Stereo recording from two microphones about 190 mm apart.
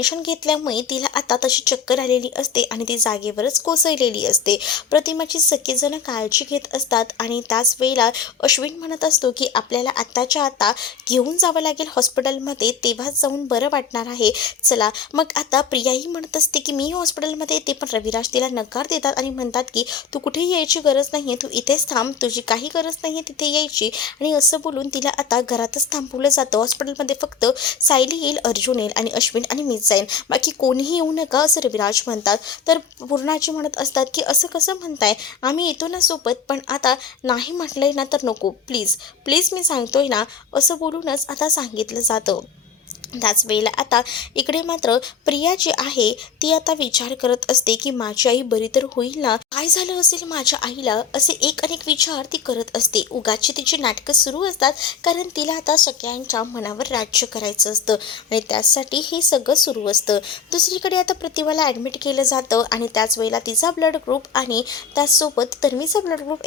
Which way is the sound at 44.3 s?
25° left (ahead or behind).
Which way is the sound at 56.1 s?
15° left (ahead or behind).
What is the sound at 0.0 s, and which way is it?
Speech, 20° left (ahead or behind).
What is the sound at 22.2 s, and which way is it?
Speech, 20° left (ahead or behind).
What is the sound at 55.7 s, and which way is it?
Speech, 45° left (ahead or behind).